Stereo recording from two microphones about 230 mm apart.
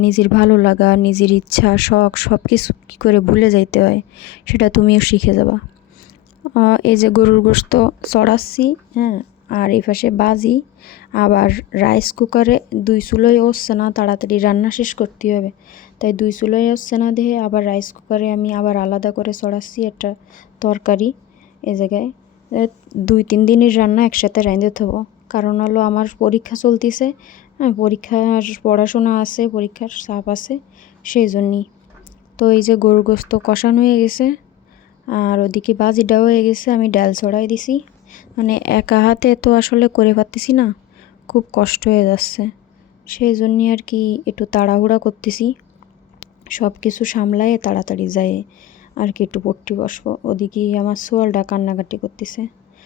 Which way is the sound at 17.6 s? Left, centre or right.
Left.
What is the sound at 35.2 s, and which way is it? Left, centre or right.
Speech, left.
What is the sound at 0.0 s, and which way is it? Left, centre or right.
Speech, left.